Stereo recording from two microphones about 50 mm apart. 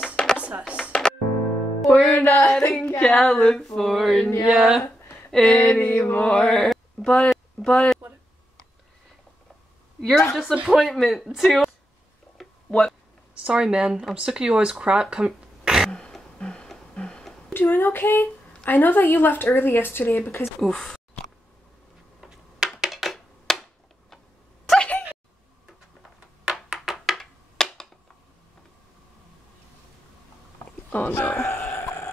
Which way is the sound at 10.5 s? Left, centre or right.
Right.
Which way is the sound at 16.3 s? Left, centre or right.
Centre.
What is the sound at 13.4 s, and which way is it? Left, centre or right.
Speech, centre.